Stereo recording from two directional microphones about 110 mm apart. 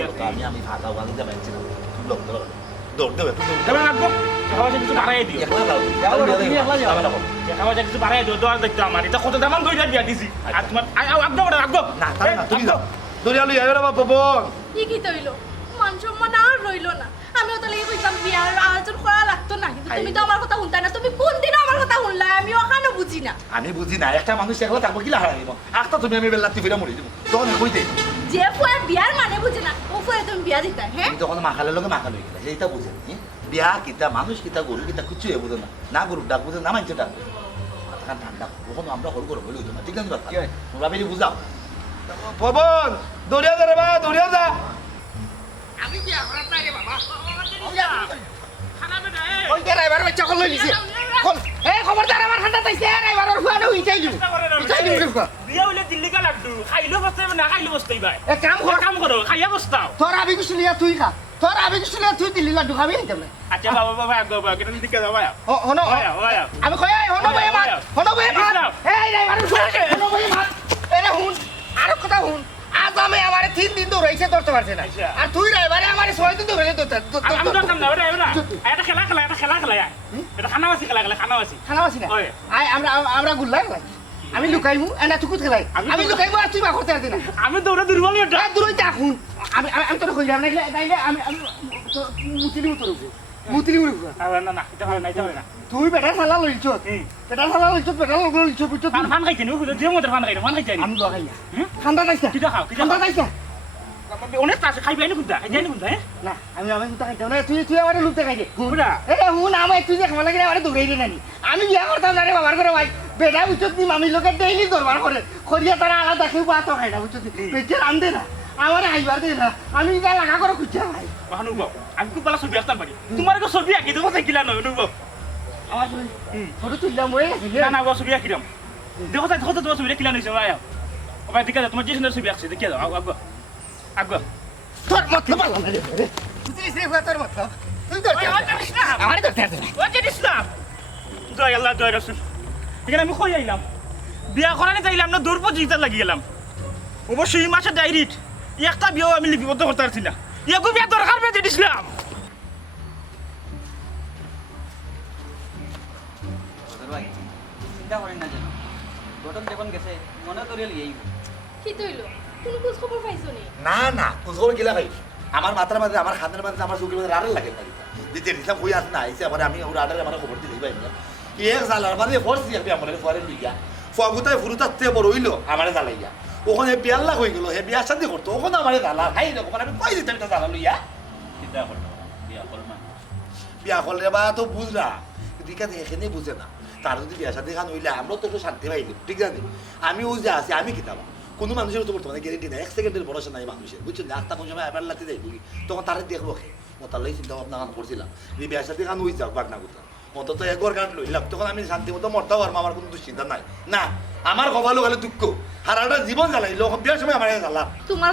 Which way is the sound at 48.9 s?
5° left (ahead or behind).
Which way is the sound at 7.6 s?
5° right (ahead or behind).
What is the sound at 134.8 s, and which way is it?
Speech, 15° left (ahead or behind).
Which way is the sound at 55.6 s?
20° left (ahead or behind).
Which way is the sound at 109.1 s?
10° left (ahead or behind).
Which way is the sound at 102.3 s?
10° right (ahead or behind).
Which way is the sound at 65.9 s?
20° left (ahead or behind).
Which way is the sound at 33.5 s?
10° left (ahead or behind).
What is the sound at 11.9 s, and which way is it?
A man's voice, 10° left (ahead or behind).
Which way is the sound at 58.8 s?
15° left (ahead or behind).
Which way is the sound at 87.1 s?
15° left (ahead or behind).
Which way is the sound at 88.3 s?
5° right (ahead or behind).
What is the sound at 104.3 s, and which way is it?
Speech, 10° right (ahead or behind).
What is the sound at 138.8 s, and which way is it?
A woman's voice, 5° left (ahead or behind).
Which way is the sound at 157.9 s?
10° right (ahead or behind).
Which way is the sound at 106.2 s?
10° left (ahead or behind).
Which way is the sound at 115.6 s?
10° left (ahead or behind).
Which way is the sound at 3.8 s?
10° right (ahead or behind).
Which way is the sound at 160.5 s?
10° right (ahead or behind).